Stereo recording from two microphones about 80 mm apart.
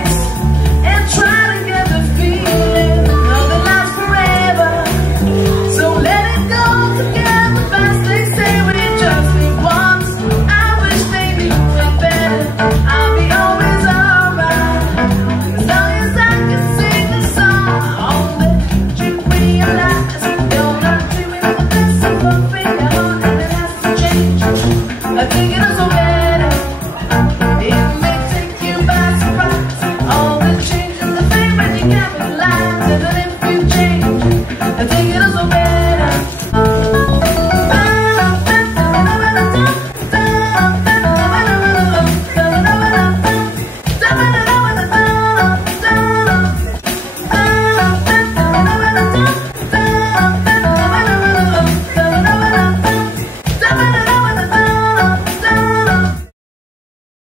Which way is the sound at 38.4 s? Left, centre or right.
Centre.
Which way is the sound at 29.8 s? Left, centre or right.
Centre.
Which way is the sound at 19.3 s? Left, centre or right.
Centre.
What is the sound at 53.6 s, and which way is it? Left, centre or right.
Music, centre.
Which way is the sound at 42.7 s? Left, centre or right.
Centre.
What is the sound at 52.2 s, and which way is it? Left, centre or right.
Organ, centre.